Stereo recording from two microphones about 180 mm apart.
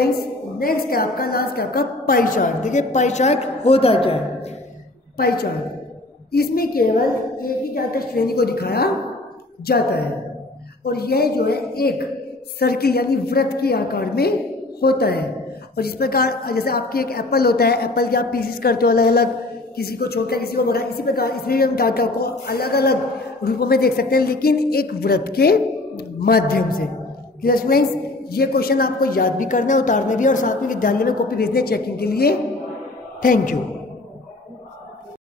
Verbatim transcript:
Next क्या आपका last क्या आपका पाई चार्ट। देखिए पाई चार्ट होता क्या है। पाई चार्ट इसमें केवल एक ही क्या श्रेणी को दिखाया जाता है और यह जो है एक सर्किल यानी वृत्त के आकार में होता है। और जिस प्रकार जैसे आपके एक एप्पल होता है, एप्पल के आप पीसेस करते हो अलग अलग, किसी को छोड़कर किसी को बड़ा, इसी प्रकार इसमें भी हम डाटा को अलग अलग रूपों में देख सकते हैं लेकिन एक वृत्त के माध्यम से। क्लियर स्टूडेंट्स, ये क्वेश्चन आपको याद भी करना है, उतारने भी और साथ में विद्यालय में कॉपी भेजने चेकिंग के लिए। Thank you.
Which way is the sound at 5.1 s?
60° left (ahead or behind).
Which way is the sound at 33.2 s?
45° left (ahead or behind).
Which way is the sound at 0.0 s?
60° left (ahead or behind).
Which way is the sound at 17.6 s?
60° left (ahead or behind).